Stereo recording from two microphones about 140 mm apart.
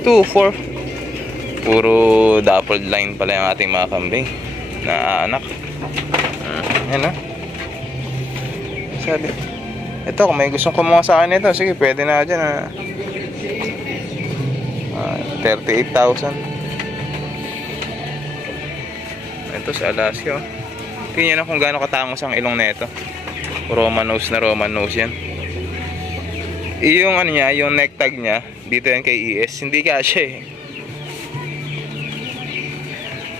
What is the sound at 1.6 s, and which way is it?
Speech, 10° right (ahead or behind).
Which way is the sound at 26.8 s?
15° right (ahead or behind).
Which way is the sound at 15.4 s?
20° right (ahead or behind).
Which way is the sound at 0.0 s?
5° right (ahead or behind).